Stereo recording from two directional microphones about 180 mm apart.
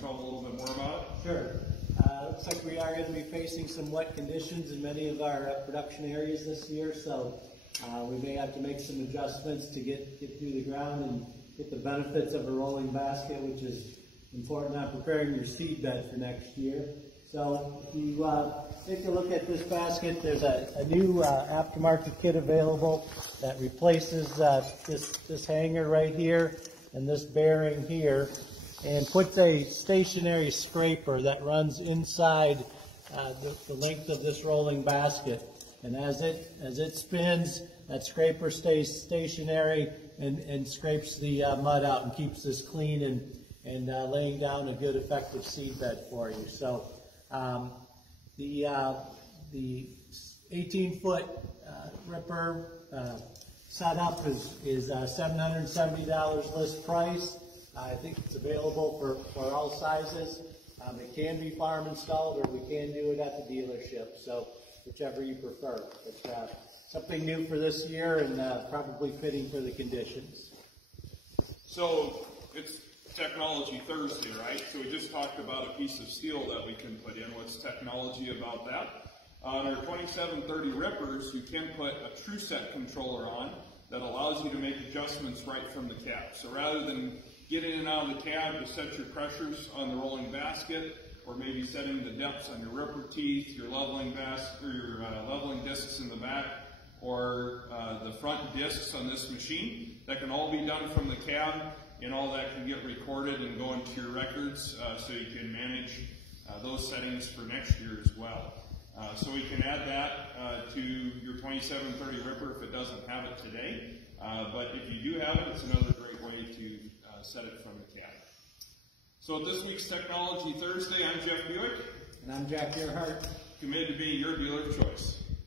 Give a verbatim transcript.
Tell them a little bit more about it. Sure. Uh, looks like we are going to be facing some wet conditions in many of our uh, production areas this year, so uh, we may have to make some adjustments to get, get through the ground and get the benefits of a rolling basket, which is important on preparing your seed bed for next year. So if you uh, take a look at this basket, there's a, a new uh, aftermarket kit available that replaces uh, this, this hanger right here and this bearing here, and puts a stationary scraper that runs inside uh, the, the length of this rolling basket. And as it as it spins, that scraper stays stationary and, and scrapes the uh, mud out and keeps this clean and, and uh, laying down a good effective seed bed for you. So um, the uh, the eighteen foot uh, ripper uh, setup is, is uh, seven hundred seventy dollars list price. I think it's available for, for all sizes. Um, it can be farm installed, or we can do it at the dealership, so whichever you prefer. It's uh, something new for this year and uh, probably fitting for the conditions. So it's Technology Thursday, right? So we just talked about a piece of steel that we can put in. What's technology about that? On our twenty-seven thirty rippers, you can put a TrueSet controller on that allows you to make adjustments right from the tab. So rather than get in and out of the tab to set your pressures on the rolling basket, or maybe setting the depths on your ripper teeth, your leveling basket, or your uh, leveling discs in the back, or uh, the front discs on this machine. That can all be done from the cab, and all that can get recorded and go into your records, uh, so you can manage uh, those settings for next year as well. Uh, so we can add that uh, to your twenty-seven thirty ripper if it doesn't have it today. Uh, but if you do have it, it's another great way to uh, set it from the cab. So at this week's Technology Thursday, I'm Jeff Buick. And I'm Jack Earhart. Committed to being your dealer of choice.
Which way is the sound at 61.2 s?
10° right (ahead or behind).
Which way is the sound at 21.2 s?
15° right (ahead or behind).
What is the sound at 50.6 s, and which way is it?
A man's voice, 15° right (ahead or behind).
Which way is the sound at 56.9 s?
10° right (ahead or behind).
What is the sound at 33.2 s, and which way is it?
Mantra, 35° right (ahead or behind).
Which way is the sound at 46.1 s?
Centre (ahead or behind).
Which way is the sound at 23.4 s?
Centre (ahead or behind).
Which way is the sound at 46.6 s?
10° right (ahead or behind).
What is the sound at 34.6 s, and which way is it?
Mantra, 30° right (ahead or behind).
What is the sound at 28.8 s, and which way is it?
Speech, 25° right (ahead or behind).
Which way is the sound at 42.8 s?
30° right (ahead or behind).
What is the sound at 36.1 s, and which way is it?
Speech, 25° right (ahead or behind).